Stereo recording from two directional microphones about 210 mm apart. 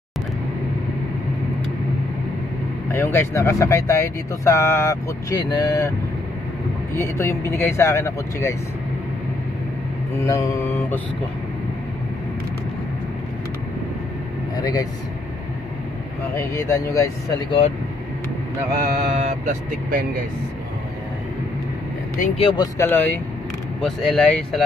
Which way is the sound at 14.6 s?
20° left (ahead or behind).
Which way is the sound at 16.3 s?
15° left (ahead or behind).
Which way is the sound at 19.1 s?
35° right (ahead or behind).